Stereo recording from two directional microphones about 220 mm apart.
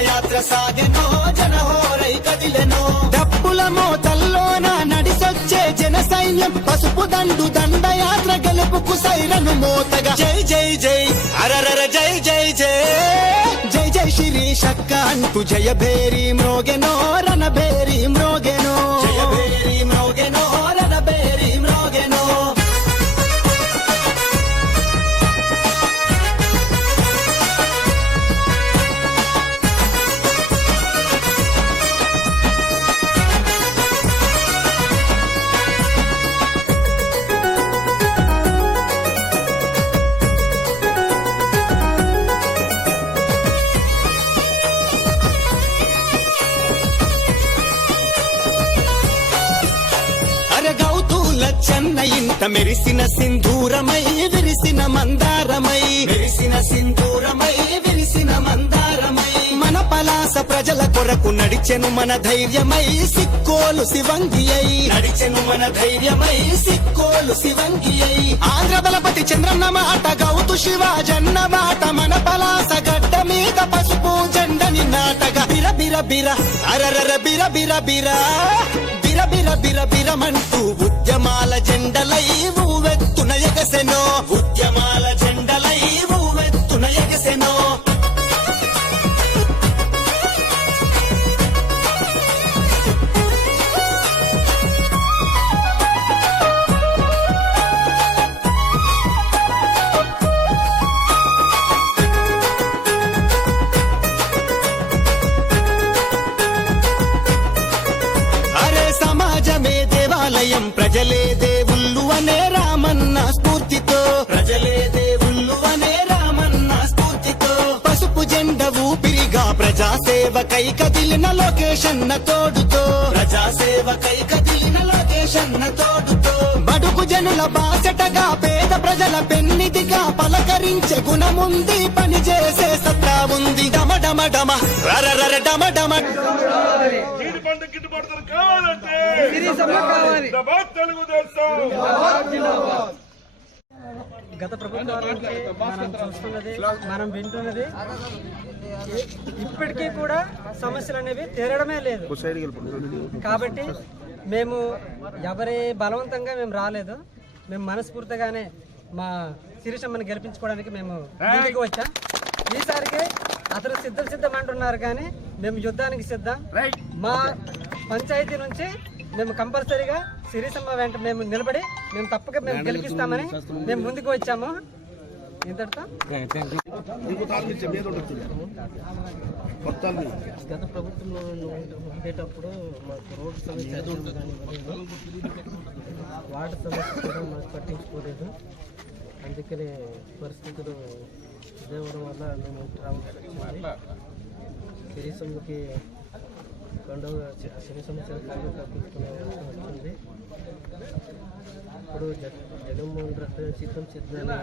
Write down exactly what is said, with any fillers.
యాత్ర సాగెనో జనహోరై కదిలెనో డప్పుల మోతల్లోన నడిసొచ్చే జన సైన్యం పసుపు దండు దండయాత్ర గెలుపుకు సైరను మోతగా జై జై జై అరరర జై జై జై జై జై శ్రీ శక్క అంటూ జయ భేరి మ్రోగెనో రణ భేరి మ్రోగెనో జయ భేరి మ్రోగెనో రణ భేరి మ్రోగెనో చెన్న ఇంత మెరిసిన సింధూరమై విరిసిన మందారమై మెరిసిన సింధూరమై విరిసిన మందారమై మన పలాస ప్రజల కొరకు నడిచెను మన ధైర్యమై సిక్కోలు శివంగి అయి నడిచెను మన ధైర్యమై సిక్కోలు శివంగి అయి ఆంధ్ర బలపతి చంద్రన్న మాట గౌతు శివాజన్న మాట మన పలాస గడ్డ మీద పసుపు జెండని నాటగా బిర బిర బిర అరరర బిర బిర బిర బిర బిర బిర బిరమంటూ ఉద్యమాల జెండలై ఊవెత్తున ఎగసెనో ఉద్యమాల జెండలై ఊవెత్తున ఎగసెనో ప్రజలే దేవుళ్ళు అనే రామన్న స్ఫూర్తితో ప్రజలే దేవుళ్ళు అనే రామన్న స్ఫూర్తితో పసుపు జెండ ఊపిరిగా ప్రజాసేవకై కదిలిన లోకేషన్న తోడుతో ప్రజాసేవకై కదిలిన లోకేషన్న తోడుతో బడుగు జనుల బాసటగా పేద ప్రజల పెన్నిదిగా పలకరించే గుణముంది పని చేసే సత్తా ఉంది డమ డమ డమ రరర డమ డమ గత ప్రభుత్వాల నుంచి మనం చూస్తున్నది మనం వింటున్నది ఇప్పటికీ కూడా సమస్యలు అనేవి తీరడమే లేదు. కాబట్టి మేము ఎవరి బలవంతంగా మేము రాలేదు, మేము మనస్ఫూర్తిగానే మా శిరీషమ్మని గెలిపించుకోవడానికి మేము ముందుకు వచ్చాం. ఈసారికి అతను సిద్ధం సిద్ధం అంటున్నారు కానీ మేము యుద్ధానికి సిద్ధం. మా పంచాయతీ నుంచి మేము కంపల్సరీగా శిరీషమ్మ వెంట మేము నిలబడి మేము తప్పక మేము గెలిపిస్తామని మేము ముందుకు వచ్చాము. ఇంతటితో గత ప్రభుత్వంలో ఉండేటప్పుడు మాకు రోడ్డు సమస్య వాటర్ సమస్య కూడా మాకు పట్టించుకోలేదు. అందుకనే పరిస్థితులు ఇదేవడం వల్ల మేము రావాలి. శిరీషమ్మకి రెండవ శని సమస్యల కల్పించుకునే అవసరం వచ్చింది. ఇప్పుడు జగన్మోహన్ రెడ్డి సిద్ధం సిద్ధం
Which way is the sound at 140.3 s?
35° left (ahead or behind).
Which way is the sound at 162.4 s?
35° left (ahead or behind).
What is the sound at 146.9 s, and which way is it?
A man's voice, centre (ahead or behind).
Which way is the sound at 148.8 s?
Centre (ahead or behind).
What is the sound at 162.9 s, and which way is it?
A man's voice, 10° left (ahead or behind).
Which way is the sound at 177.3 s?
45° left (ahead or behind).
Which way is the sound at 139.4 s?
35° right (ahead or behind).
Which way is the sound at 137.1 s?
40° left (ahead or behind).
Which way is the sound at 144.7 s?
50° left (ahead or behind).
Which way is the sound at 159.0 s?
Centre (ahead or behind).